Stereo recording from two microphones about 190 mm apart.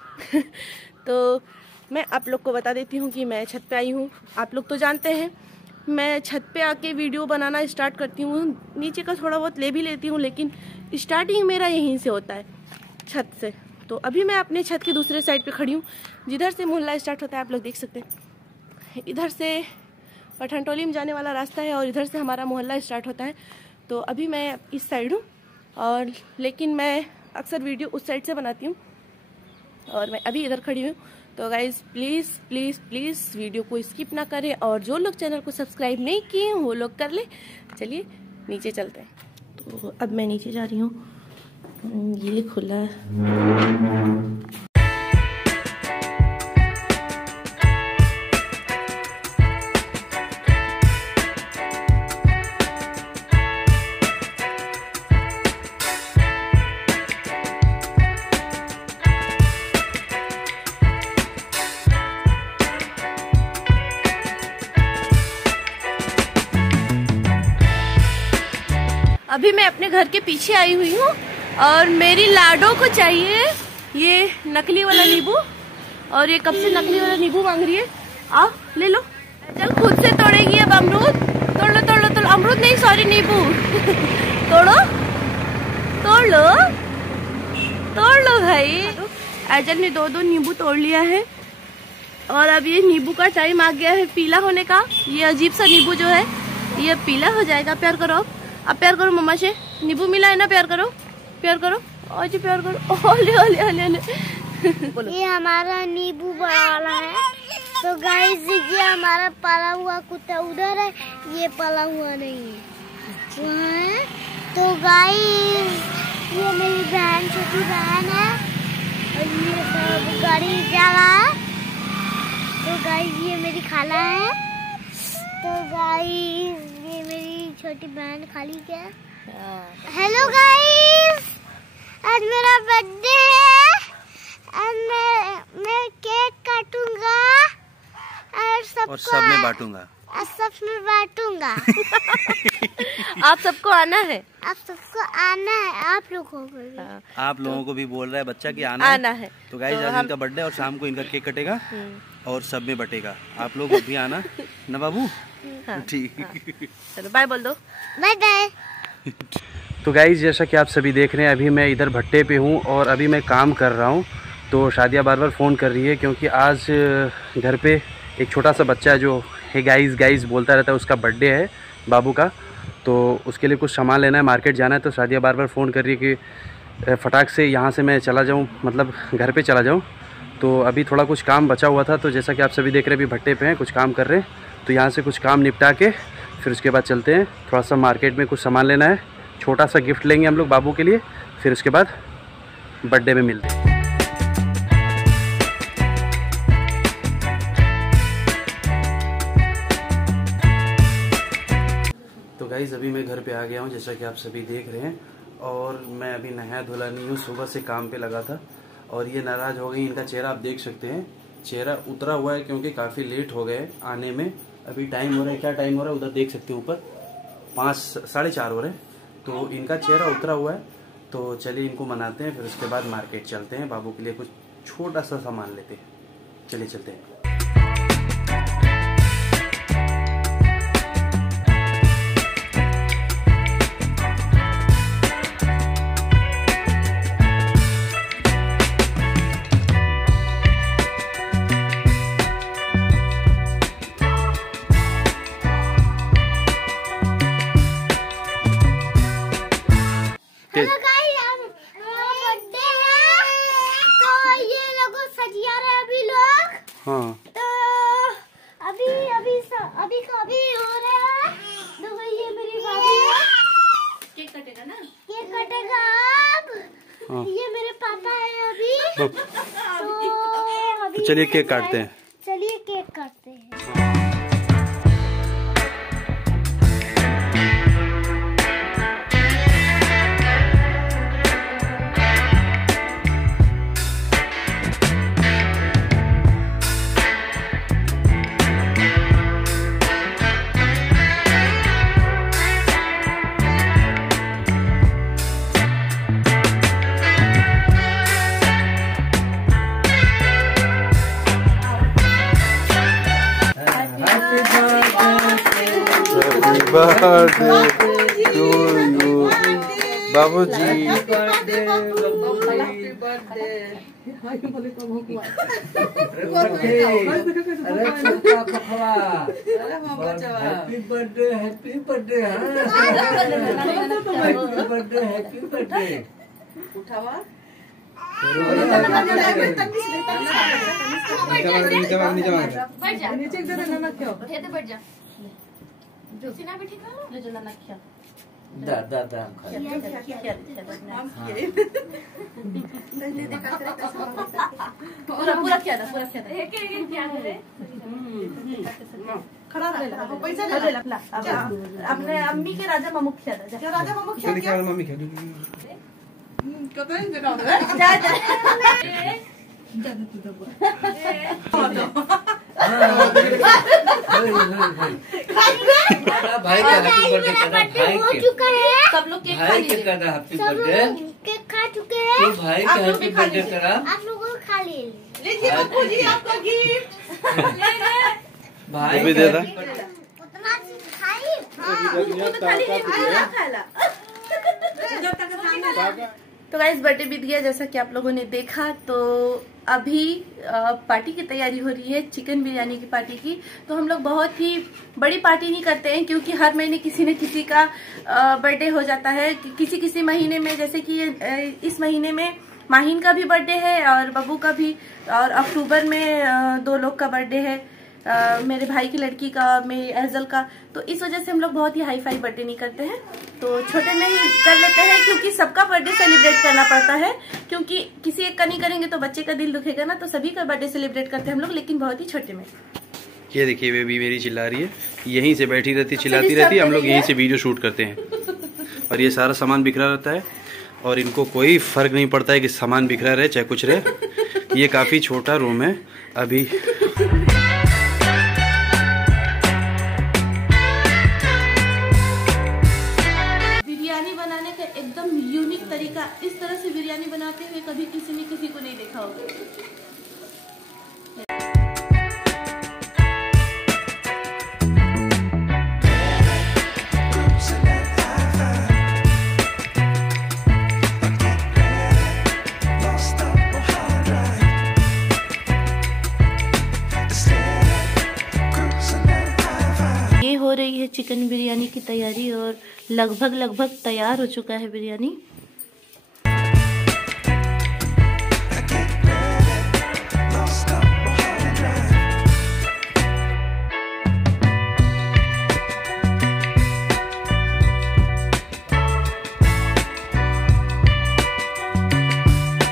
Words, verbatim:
तो मैं आप लोग को बता देती हूँ कि मैं छत पे आई हूँ। आप लोग तो जानते हैं मैं छत पे आके वीडियो बनाना स्टार्ट करती हूँ, नीचे का थोड़ा बहुत ले भी लेती हूँ, लेकिन स्टार्टिंग मेरा यहीं से होता है, छत से। तो अभी मैं अपने छत के दूसरे साइड पे खड़ी हूँ, जिधर से मोहल्ला स्टार्ट होता है, आप लोग देख सकते हैं। इधर से पठान टोली में जाने वाला रास्ता है और इधर से हमारा मोहल्ला स्टार्ट होता है। तो अभी मैं इस साइड हूँ, और लेकिन मैं अक्सर वीडियो उस साइड से बनाती हूँ और मैं अभी इधर खड़ी हूँ। तो guys please please please video को स्किप ना करें, और जो लोग चैनल को सब्सक्राइब नहीं किए हैं वो लोग कर ले। चलिए नीचे चलते हैं। तो अब मैं नीचे जा रही हूँ, ये खुला है। अभी मैं अपने घर के पीछे आई हुई हूँ और मेरी लाडो को चाहिए ये नकली वाला नींबू, और ये कब से नकली वाला नींबू मांग रही है। आओ ले लो, चल खुद से तोड़ेगी अब अमरूद। तोड़ लो तोड़ लो तोड़ लो, अमरूद नहीं सॉरी नींबू। तोड़ो तोड़ लो तोड़ लो भाई। एजल ने दो दो नींबू तोड़ लिया है, और अब ये नींबू का टाइम आ गया है पीला होने का। ये अजीब सा नींबू जो है ये पीला हो जाएगा। प्यार करो अब, प्यार करो मम्मा से, नींबू मिला है ना, प्यार करो प्यार करो और जी प्यार करो। ओले ओले ओले ओले। ये हमारा नींबू बड़ा वाला है। तो गाइस ये हमारा पाला हुआ कुत्ता उधर है, ये पाला हुआ नहीं है वहाँ है। तो गाइस ये मेरी बहन छोटी बहन है, और ये सब गाड़ी जा रहा है। तो गाइस ये मेरी खाला है। तो गाइस ये मेरी छोटी बहन खाली क्या। हेलो गाइस, आज मेरा बर्थडे है, आज मैं मैं केक काटूंगा और सबको और सब में बांटूंगा और सब में बांटूंगा। आप सबको आना है, आप सबको आना है, आप लोगों को भी। आप लोगों तो, को भी बोल रहा है बच्चा कि आना आना है। तो गाइस तो आज हम... इनका बर्थडे और शाम को इनका केक कटेगा और सब में बटेगा। आप लोग भी आना ना बाबू। हाँ, ठीक हाँ। चलो बाय बोल दो, बाय बाय। तो गाइस जैसा कि आप सभी देख रहे हैं, अभी मैं इधर भट्टे पे हूँ और अभी मैं काम कर रहा हूँ। तो शादिया बार बार फ़ोन कर रही है क्योंकि आज घर पे एक छोटा सा बच्चा जो है गाइस गाइस बोलता रहता है, उसका बर्थडे है बाबू का। तो उसके लिए कुछ सामान लेना है, मार्केट जाना है। तो शादिया बार बार फ़ोन कर रही है कि फटाक से यहाँ से मैं चला जाऊँ, मतलब घर पे चला जाऊँ। तो अभी थोड़ा कुछ काम बचा हुआ था, तो जैसा कि आप सभी देख रहे हैं अभी भट्टे पे हैं, कुछ काम कर रहे हैं। तो यहाँ से कुछ काम निपटा के फिर उसके बाद चलते हैं। थोड़ा सा मार्केट में कुछ सामान लेना है, छोटा सा गिफ्ट लेंगे हम लोग बाबू के लिए, फिर उसके बाद बर्थडे में मिलते हैं। तो गाइज़ अभी मैं घर पे आ गया हूँ, जैसा कि आप सभी देख रहे हैं। और मैं अभी नहाया धुला नहीं हूँ, सुबह से काम पे लगा था और ये नाराज़ हो गई। इनका चेहरा आप देख सकते हैं, चेहरा उतरा हुआ है क्योंकि काफ़ी लेट हो गए आने में। अभी टाइम हो रहा है, क्या टाइम हो रहा है उधर देख सकते हैं, ऊपर पाँच साढ़े चार हो रहे हैं। तो इनका चेहरा उतरा हुआ है। तो चलिए इनको मनाते हैं, फिर उसके बाद मार्केट चलते हैं, बाबू के लिए कुछ छोटा सा सामान लेते हैं। चलिए चलते हैं। हेलो गाइस, हमारा बर्थडे है, तो ये लोगों सजिया रहे अभी लोग। हाँ। तो अभी अभी अभी अभी हो रहा है। देखो ये मेरी भाभी है, केक कटेगा। केक कटेगा अब। ये मेरे पापा है अभी, तो अभी चलिए केक काटते हैं। चलिए केक काटते हैं। बर्थडे टू यू बाबूजी। Happy birthday happy birthday happy birthday happy birthday. उठावा नीचे बैठ जा। सीना पे ठीक है, ले जो ना क्या दा दा दा हम खा क्या क्या हम पहले देखा तेरे का पूरा पूरा क्या था पूरा क्या था एक एक क्या करे खड़ा रहा पैसा ले ला अपने अम्मी के राजा मामू क्या था क्या राजा मामू क्या क्या मम्मी क्या कतो नहीं देना जा जा जा तू दबा भाई का हैप्पी बर्थडे कर रहा भाई के सब लोग केक खा लीजिए। कर रहा हैप्पी बर्थडे केक खा चुके हैं तो भाई का हैप्पी बर्थडे करा। आप लोगों को खा ले लीजिए बाबू जी आपका गिफ्ट ले ले भाई भी दे दे उतना खाई। हां वो तो खाली है खाला उधर तक सामने। तो गाइस बर्थडे बीत गया जैसा कि आप लोगों ने देखा। तो अभी पार्टी की तैयारी हो रही है, चिकन बिरयानी की पार्टी की। तो हम लोग बहुत ही बड़ी पार्टी नहीं करते हैं क्योंकि हर महीने किसी न किसी का बर्थडे हो जाता है। किसी किसी महीने में जैसे कि इस महीने में माहिन का भी बर्थडे है और बब्बू का भी, और अक्टूबर में दो लोग का बर्थडे है, मेरे भाई की लड़की का, मेरे एजल का। तो इस वजह से हम लोग बहुत ही हाई फाई बर्थडे नहीं करते हैं, तो छोटे में ही कर लेते हैं क्योंकि सबका बर्थडे सेलिब्रेट करना पड़ता है। क्योंकि किसी एक का नहीं करेंगे तो बच्चे का दिल दुखेगा ना, तो सभी का बर्थडे सेलिब्रेट करते हैं हम लोग, लेकिन बहुत ही छोटे में। ये देखिए बेबी मेरी चिल्ला रही है, यहीं से बैठी रहती चिल्लाती रहती है, हम लोग यहीं से वीडियो शूट करते हैं और ये सारा सामान बिखरा रहता है और इनको कोई फर्क नहीं पड़ता है कि सामान बिखरा रहे चाहे कुछ रहे। ये काफी छोटा रूम है अभी। इस तरह से बिरयानी बनाते हुए कभी किसी ने किसी को नहीं देखा होगा। ये हो रही है चिकन बिरयानी की तैयारी और लगभग लगभग तैयार हो चुका है बिरयानी।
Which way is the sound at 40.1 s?
10° left (ahead or behind).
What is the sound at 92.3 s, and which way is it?
A woman's voice, 10° right (ahead or behind).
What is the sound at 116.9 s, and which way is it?
A child's voice, 10° left (ahead or behind).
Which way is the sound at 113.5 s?
55° left (ahead or behind).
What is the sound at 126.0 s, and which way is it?
A child's voice, 5° left (ahead or behind).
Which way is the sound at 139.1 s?
Centre (ahead or behind).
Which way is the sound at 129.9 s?
5° left (ahead or behind).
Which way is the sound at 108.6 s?
10° right (ahead or behind).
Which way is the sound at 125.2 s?
30° left (ahead or behind).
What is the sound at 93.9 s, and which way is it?
Speech, 5° right (ahead or behind).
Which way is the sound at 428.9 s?
Centre (ahead or behind).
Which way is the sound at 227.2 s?
Centre (ahead or behind).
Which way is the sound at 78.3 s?
10° right (ahead or behind).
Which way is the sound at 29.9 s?
10° left (ahead or behind).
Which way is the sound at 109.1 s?
5° left (ahead or behind).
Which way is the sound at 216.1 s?
30° left (ahead or behind).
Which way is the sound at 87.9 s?
5° right (ahead or behind).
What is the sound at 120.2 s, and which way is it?
A child's voice, centre (ahead or behind).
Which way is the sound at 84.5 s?
10° right (ahead or behind).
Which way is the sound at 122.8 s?
5° left (ahead or behind).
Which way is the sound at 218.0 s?
15° left (ahead or behind).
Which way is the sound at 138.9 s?
15° left (ahead or behind).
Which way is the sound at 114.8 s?
20° left (ahead or behind).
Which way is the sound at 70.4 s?
Centre (ahead or behind).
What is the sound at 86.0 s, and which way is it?
Speech, 5° right (ahead or behind).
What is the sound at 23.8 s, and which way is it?
Speech, 5° left (ahead or behind).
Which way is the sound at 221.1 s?
15° left (ahead or behind).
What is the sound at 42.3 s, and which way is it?
Speech, 25° left (ahead or behind).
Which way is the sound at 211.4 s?
20° left (ahead or behind).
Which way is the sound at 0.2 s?
Centre (ahead or behind).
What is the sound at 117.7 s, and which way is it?
A child's voice, 5° right (ahead or behind).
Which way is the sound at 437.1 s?
Centre (ahead or behind).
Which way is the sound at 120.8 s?
15° left (ahead or behind).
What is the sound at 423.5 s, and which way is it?
Speech, centre (ahead or behind).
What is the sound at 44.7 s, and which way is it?
Music, centre (ahead or behind).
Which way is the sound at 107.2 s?
25° left (ahead or behind).